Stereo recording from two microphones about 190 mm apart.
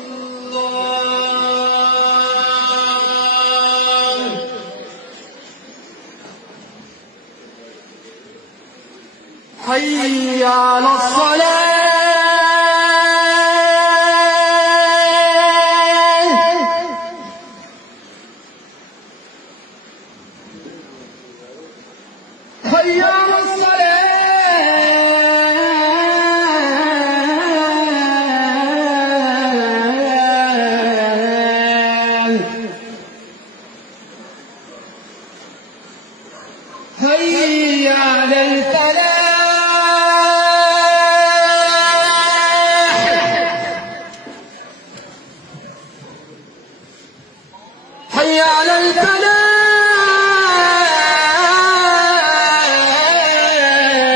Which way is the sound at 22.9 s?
55° left (ahead or behind).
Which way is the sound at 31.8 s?
35° right (ahead or behind).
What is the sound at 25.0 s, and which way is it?
Music, 30° left (ahead or behind).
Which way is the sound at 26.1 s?
15° left (ahead or behind).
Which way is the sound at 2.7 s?
55° left (ahead or behind).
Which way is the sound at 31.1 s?
30° right (ahead or behind).